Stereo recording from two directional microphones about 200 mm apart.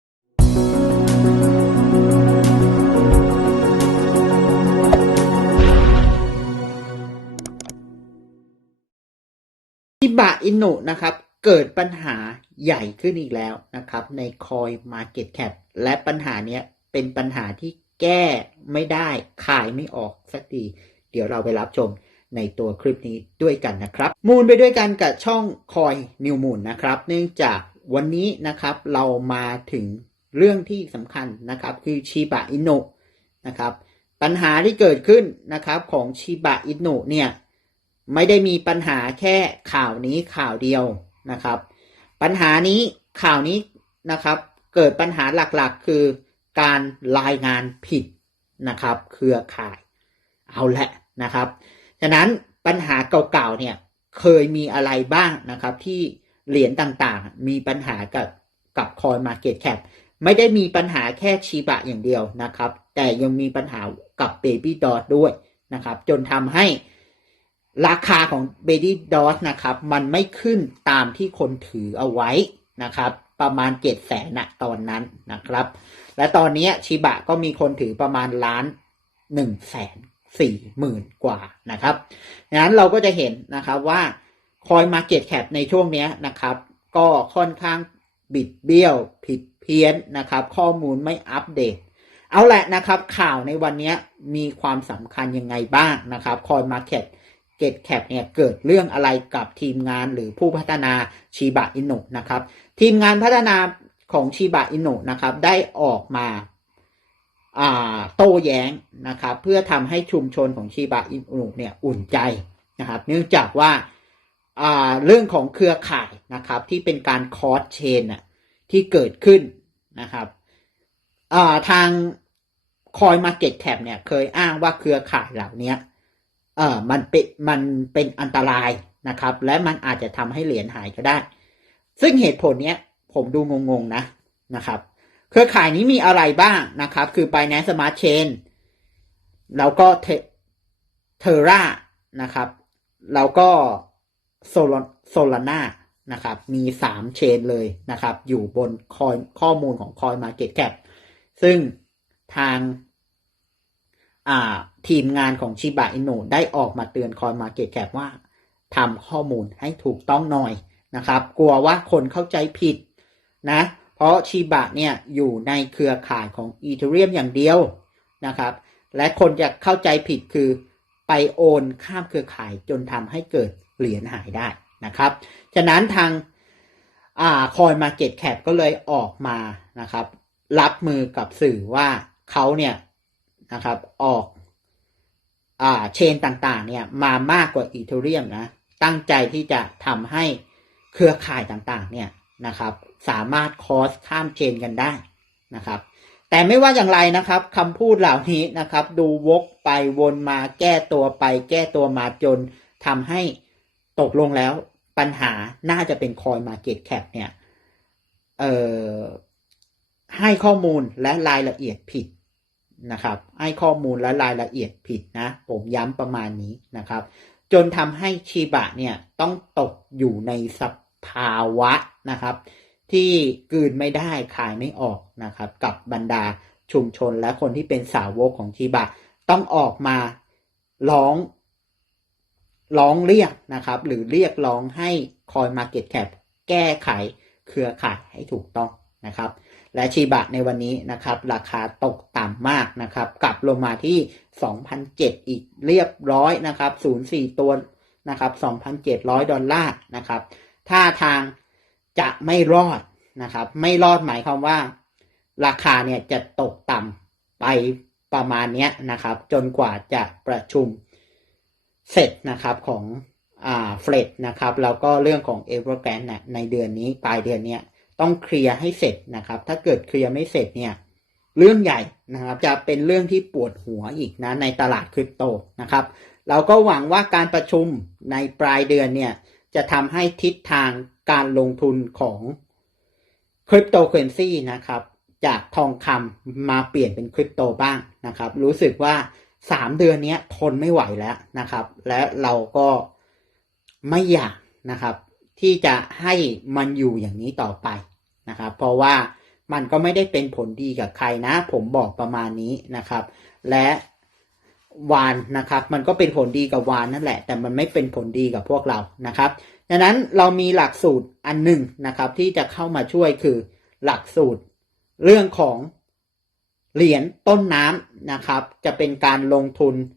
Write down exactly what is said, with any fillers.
ชิบะอินุนะครับเกิดปัญหาใหญ่ขึ้นอีกแล้วนะครับใน Coin Market Cap และปัญหาเนี้ยเป็นปัญหาที่แก้ไม่ได้ขายไม่ออกสักทีเดี๋ยวเราไปรับชมในตัวคลิปนี้ด้วยกันนะครับมูลไปด้วยกันกับช่อง Coin New Moon นะครับเนื่องจากวันนี้นะครับเรามาถึงเรื่องที่สำคัญนะครับคือชิบะอินุนะครับปัญหาที่เกิดขึ้นนะครับของชิบะอินุเนี่ยไม่ได้มีปัญหาแค่ข่าวนี้ข่าวเดียวนะครับปัญหานี้ข่าวนี้นะครับเกิดปัญหาหลักๆคือการรายงานผิดนะครับเครือข่ายเอาละนะครับฉะนั้นปัญหาเก่าๆเนี่ยเคยมีอะไรบ้างนะครับที่เหรียญต่างๆมีปัญหากับกับ Coin Market Cap ไม่ได้มีปัญหาแค่ชิบะอย่างเดียวนะครับแต่ยังมีปัญหากับ Baby Doge ด้วยนะครับจนทำให้ราคาของ Baby Doge นะครับมันไม่ขึ้นตามที่คนถือเอาไว้นะครับประมาณ เจ็ดแสน นะตอนนั้นนะครับและตอนนี้ชิบะก็มีคนถือประมาณล้าน หนึ่งแสนสี่หมื่น กว่านะครับดังนั้นเราก็จะเห็นนะครับว่า Coin Market Cap ในช่วงนี้นะครับก็ค่อนข้างบิดเบี้ยวผิดเพี้ยนนะครับข้อมูลไม่อัปเดตเอาแหละนะครับข่าวในวันนี้มีความสำคัญยังไงบ้างนะครับ Coin Market Cap เนี่ยเกิดเรื่องอะไรกับทีมงานหรือผู้พัฒนาชิบะอินุนะครับทีมงานพัฒนาของชิบะอินุนะครับได้ออกมาอ่าโต้แย้งนะครับเพื่อทำให้ชุมชนของชิบะอินุเนี่ยอุ่นใจนะครับเนื่องจากว่าอ่าเรื่องของเครือข่ายนะครับที่เป็นการคอร์สเชนน่ะที่เกิดขึ้นนะครับอ่าทาง Coin Market Cap เนี่ยเคยอ้างว่าเครือข่ายเหล่านี้เอ่อมันเป็นมันเป็นอันตรายนะครับและมันอาจจะทำให้เหรียญหายก็ได้ซึ่งเหตุผลเนี้ยผมดูงงๆนะนะครับเครือข่ายนี้มีอะไรบ้างนะครับคือ Binance Smart Chain แล้วก็ Terra นะครับแล้วก็ Solana นะครับมีสามเชนเลยนะครับอยู่บนข้อมูลของ Coin Market Cap ซึ่งทางอ่าทีมงานของชิบะอินุได้ออกมาเตือน Coin Market Cap ว่าทำข้อมูลให้ถูกต้องหน่อยนะครับกลัวว่าคนเข้าใจผิดนะเพราะชิบะเนี่ยอยู่ในเครือข่ายของ Ethereum อย่างเดียวนะครับและคนจะเข้าใจผิดคือไปโอนข้ามเครือข่ายจนทำให้เกิดเหรียญหายได้นะครับฉะนั้นทาง อ่า CoinMarketCap ก็เลยออกมานะครับรับมือกับสื่อว่าเขาเนี่ยนะครับออกอ่าเชนต่างๆเนี่ยมามากกว่า Ethereum นะตั้งใจที่จะทำให้เครือข่ายต่างๆเนี่ยนะครับสามารถคอสข้ามเชนกันได้นะครับแต่ไม่ว่าอย่างไรนะครับคำพูดเหล่านี้นะครับดูวกไปวนมาแก้ตัวไปแก้ตัวมาจนทำให้ตกลงแล้วปัญหาน่าจะเป็น CoinMarketCap เนี่ยเอ่อให้ข้อมูลและรายละเอียดผิดนะครับให้ข้อมูลและรายละเอียดผิดนะผมย้ำประมาณนี้นะครับจนทำให้ชิบะเนี่ยต้องตกอยู่ในสภาวะนะครับที่กลืนไม่ได้ขายไม่ออกนะครับกับบรรดาชุมชนและคนที่เป็นสาวกของชิบะต้องออกมาร้องร้องเรียกนะครับหรือเรียกร้องให้ CoinMarketCap แก้ไขเครือข่ายให้ถูกต้องนะครับและชิบะในวันนี้นะครับราคาตกต่ำมากนะครับกลับลงมาที่ สองพันเจ็ดร้อย อีกเรียบร้อยนะครับศูนย์จุดสี่ตัวนะครับ สองพันเจ็ดร้อย ดอลลาร์นะครับท่าทางจะไม่รอดนะครับไม่รอดหมายความว่าราคาเนี่ยจะตกต่ำไปประมาณนี้นะครับจนกว่าจะประชุมเสร็จนะครับของอ่าเฟดนะครับแล้วก็เรื่องของ Evergrande นะในเดือนนี้ปลายเดือนนี้ต้องเคลียร์ให้เสร็จนะครับถ้าเกิดเคลียร์ไม่เสร็จเนี่ยเรื่องใหญ่นะครับจะเป็นเรื่องที่ปวดหัวอีกนะในตลาดคริปโตนะครับเราก็หวังว่าการประชุมในปลายเดือนเนี่ยจะทำให้ทิศทางการลงทุนของคริปโตเคอเรนซีนะครับจากทองคำมาเปลี่ยนเป็นคริปโตบ้างนะครับรู้สึกว่าสามเดือนนี้ทนไม่ไหวแล้วนะครับและเราก็ไม่อยากนะครับที่จะให้มันอยู่อย่างนี้ต่อไปนะครับเพราะว่ามันก็ไม่ได้เป็นผลดีกับใครนะผมบอกประมาณนี้นะครับและวานนะครับมันก็เป็นผลดีกับวานนั่นแหละแต่มันไม่เป็นผลดีกับพวกเรานะครับดังนั้นเรามีหลักสูตรอันหนึ่งนะครับที่จะเข้ามาช่วยคือหลักสูตรเรื่องของเหรียญต้นน้ำนะครับจะเป็นการลงทุน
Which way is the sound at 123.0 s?
5° right (ahead or behind).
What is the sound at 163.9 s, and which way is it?
Speech, centre (ahead or behind).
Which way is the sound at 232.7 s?
Centre (ahead or behind).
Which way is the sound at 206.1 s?
10° right (ahead or behind).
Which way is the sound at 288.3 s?
5° right (ahead or behind).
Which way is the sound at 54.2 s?
Centre (ahead or behind).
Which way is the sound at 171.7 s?
Centre (ahead or behind).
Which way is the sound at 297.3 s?
Centre (ahead or behind).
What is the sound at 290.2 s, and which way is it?
Speech, centre (ahead or behind).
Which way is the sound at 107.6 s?
Centre (ahead or behind).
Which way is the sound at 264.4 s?
Centre (ahead or behind).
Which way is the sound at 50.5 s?
Centre (ahead or behind).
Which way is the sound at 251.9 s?
Centre (ahead or behind).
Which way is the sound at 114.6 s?
Centre (ahead or behind).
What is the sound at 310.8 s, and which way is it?
Speech, 10° right (ahead or behind).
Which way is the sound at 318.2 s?
Centre (ahead or behind).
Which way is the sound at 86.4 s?
Centre (ahead or behind).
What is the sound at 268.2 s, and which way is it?
Speech, centre (ahead or behind).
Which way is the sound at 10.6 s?
Centre (ahead or behind).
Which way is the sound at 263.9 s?
20° right (ahead or behind).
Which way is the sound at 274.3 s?
Centre (ahead or behind).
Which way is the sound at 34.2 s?
Centre (ahead or behind).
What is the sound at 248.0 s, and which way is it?
Speech, 5° right (ahead or behind).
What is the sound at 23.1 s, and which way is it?
A man's voice, centre (ahead or behind).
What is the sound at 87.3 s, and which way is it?
Speech, 5° right (ahead or behind).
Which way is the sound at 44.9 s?
5° right (ahead or behind).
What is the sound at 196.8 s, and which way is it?
Speech, centre (ahead or behind).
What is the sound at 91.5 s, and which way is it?
Speech, centre (ahead or behind).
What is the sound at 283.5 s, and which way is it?
Speech, 5° right (ahead or behind).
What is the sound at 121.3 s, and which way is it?
Speech, centre (ahead or behind).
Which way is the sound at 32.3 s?
5° right (ahead or behind).